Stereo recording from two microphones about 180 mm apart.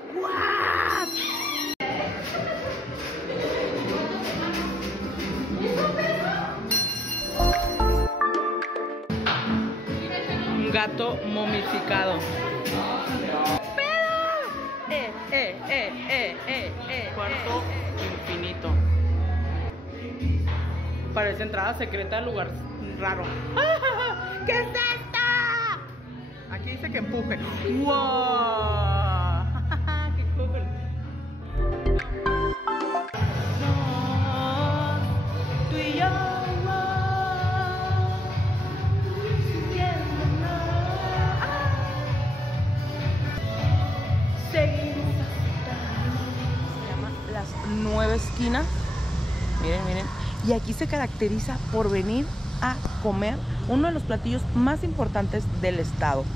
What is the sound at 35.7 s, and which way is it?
Music, centre (ahead or behind).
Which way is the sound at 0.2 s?
10° right (ahead or behind).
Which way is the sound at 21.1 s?
15° right (ahead or behind).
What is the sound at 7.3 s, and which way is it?
Music, 10° left (ahead or behind).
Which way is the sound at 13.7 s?
5° right (ahead or behind).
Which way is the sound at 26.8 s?
15° right (ahead or behind).